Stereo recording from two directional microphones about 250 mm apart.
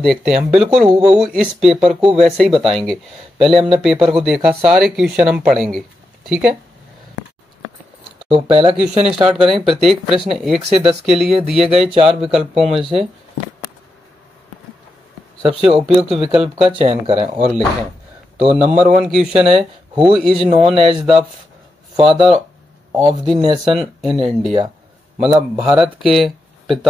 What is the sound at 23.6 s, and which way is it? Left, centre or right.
A man's voice, centre.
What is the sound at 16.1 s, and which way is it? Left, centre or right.
Speech, right.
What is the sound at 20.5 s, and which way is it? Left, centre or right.
Speech, right.